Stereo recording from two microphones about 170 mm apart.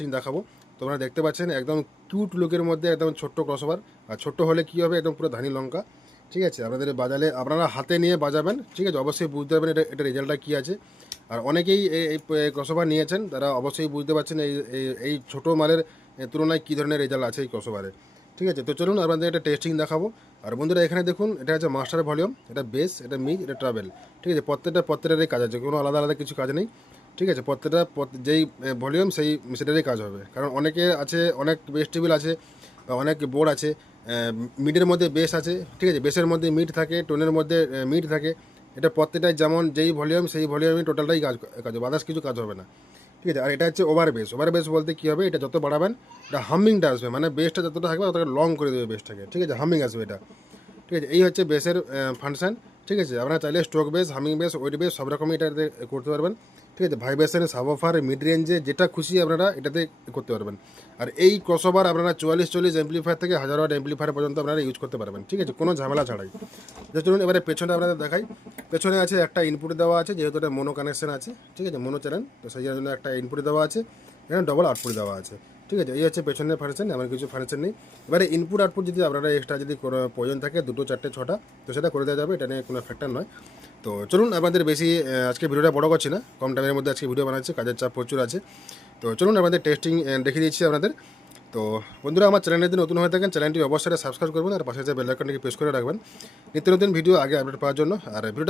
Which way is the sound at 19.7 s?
5° right (ahead or behind).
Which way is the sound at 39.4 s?
10° right (ahead or behind).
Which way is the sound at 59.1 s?
10° right (ahead or behind).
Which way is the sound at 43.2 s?
15° right (ahead or behind).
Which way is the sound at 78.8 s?
15° left (ahead or behind).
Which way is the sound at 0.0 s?
5° right (ahead or behind).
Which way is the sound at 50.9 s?
10° right (ahead or behind).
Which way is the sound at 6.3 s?
25° right (ahead or behind).